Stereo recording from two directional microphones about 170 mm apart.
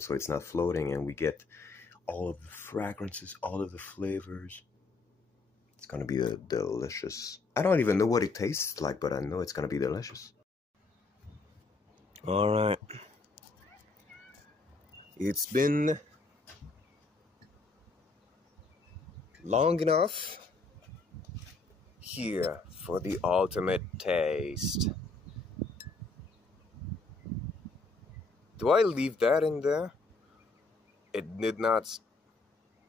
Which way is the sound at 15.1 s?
55° right (ahead or behind).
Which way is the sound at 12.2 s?
35° right (ahead or behind).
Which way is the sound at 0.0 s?
15° left (ahead or behind).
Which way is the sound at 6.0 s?
25° left (ahead or behind).